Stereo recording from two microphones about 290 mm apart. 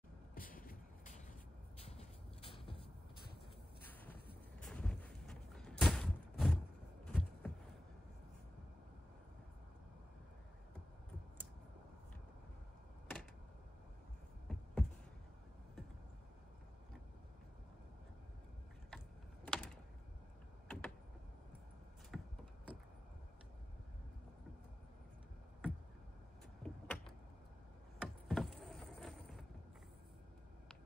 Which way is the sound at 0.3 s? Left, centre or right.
Left.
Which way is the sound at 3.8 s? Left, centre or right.
Centre.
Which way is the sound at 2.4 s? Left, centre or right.
Centre.